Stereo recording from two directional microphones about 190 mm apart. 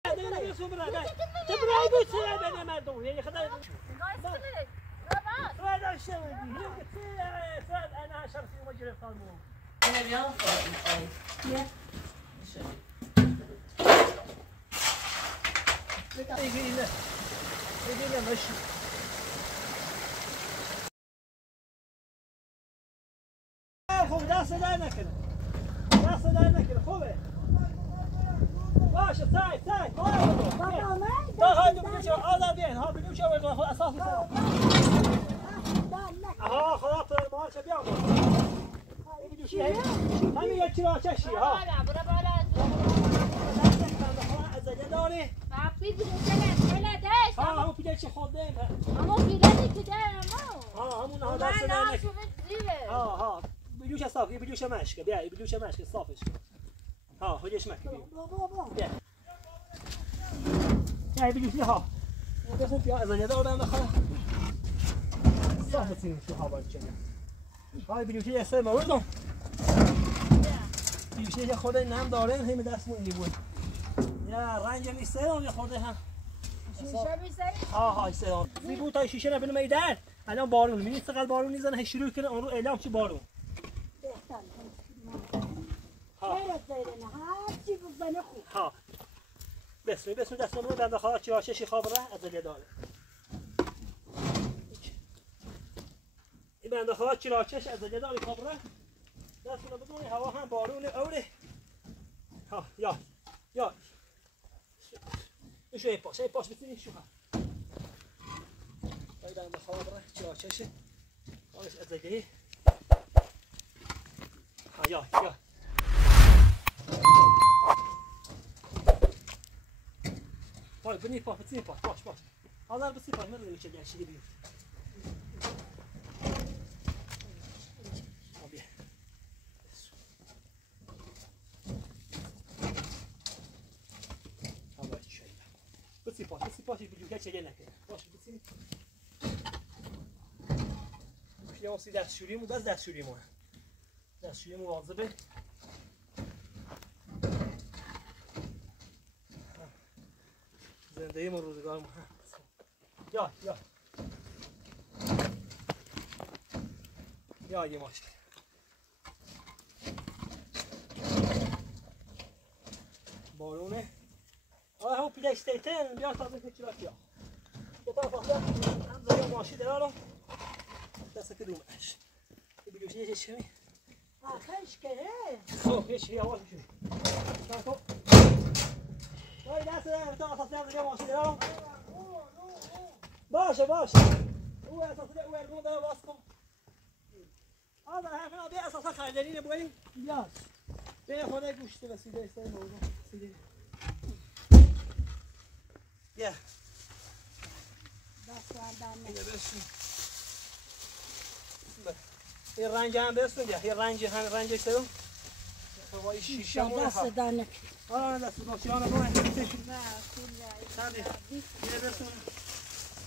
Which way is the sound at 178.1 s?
30° right (ahead or behind).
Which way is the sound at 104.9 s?
Centre (ahead or behind).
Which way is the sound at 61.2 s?
10° right (ahead or behind).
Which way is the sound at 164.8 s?
15° right (ahead or behind).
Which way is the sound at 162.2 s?
20° right (ahead or behind).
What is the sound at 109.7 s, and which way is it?
Speech, 25° right (ahead or behind).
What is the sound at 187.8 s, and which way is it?
Speech, 5° right (ahead or behind).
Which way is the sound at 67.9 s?
5° right (ahead or behind).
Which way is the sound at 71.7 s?
15° right (ahead or behind).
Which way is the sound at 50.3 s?
5° right (ahead or behind).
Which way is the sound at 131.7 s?
20° right (ahead or behind).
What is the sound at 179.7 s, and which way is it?
Speech, 30° right (ahead or behind).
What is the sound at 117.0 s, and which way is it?
Music, centre (ahead or behind).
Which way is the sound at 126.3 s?
15° right (ahead or behind).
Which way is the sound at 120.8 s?
30° right (ahead or behind).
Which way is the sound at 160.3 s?
20° right (ahead or behind).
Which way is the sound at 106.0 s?
10° right (ahead or behind).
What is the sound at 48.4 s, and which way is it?
Door, 10° right (ahead or behind).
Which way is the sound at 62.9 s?
Centre (ahead or behind).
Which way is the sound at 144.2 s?
20° right (ahead or behind).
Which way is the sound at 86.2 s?
10° right (ahead or behind).